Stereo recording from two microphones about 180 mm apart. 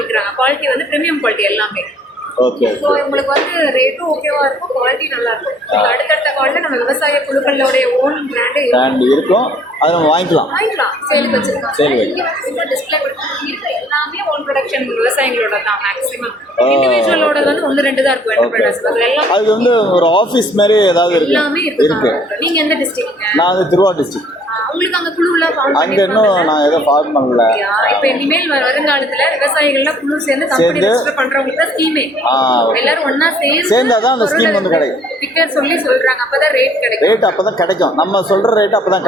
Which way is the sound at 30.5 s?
20° left (ahead or behind).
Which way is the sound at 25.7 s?
20° left (ahead or behind).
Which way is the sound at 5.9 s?
10° left (ahead or behind).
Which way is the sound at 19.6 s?
30° left (ahead or behind).